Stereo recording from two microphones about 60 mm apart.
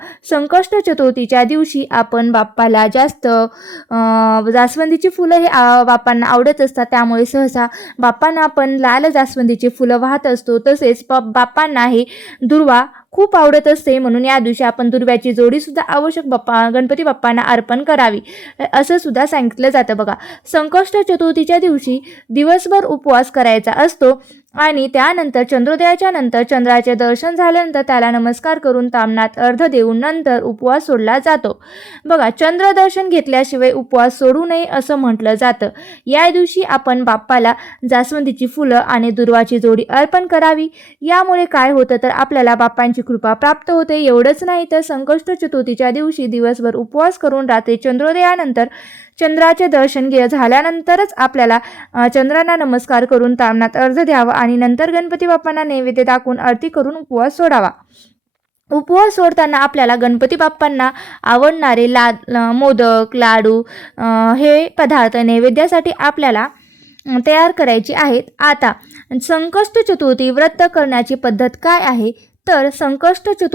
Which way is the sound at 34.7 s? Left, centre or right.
Left.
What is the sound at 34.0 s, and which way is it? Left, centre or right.
A woman's voice, left.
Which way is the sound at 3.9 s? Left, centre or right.
Left.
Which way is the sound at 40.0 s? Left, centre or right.
Left.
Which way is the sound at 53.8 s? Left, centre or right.
Centre.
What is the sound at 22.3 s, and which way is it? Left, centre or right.
A woman's voice, left.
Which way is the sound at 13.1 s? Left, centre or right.
Left.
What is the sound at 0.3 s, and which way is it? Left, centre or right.
A woman's voice, left.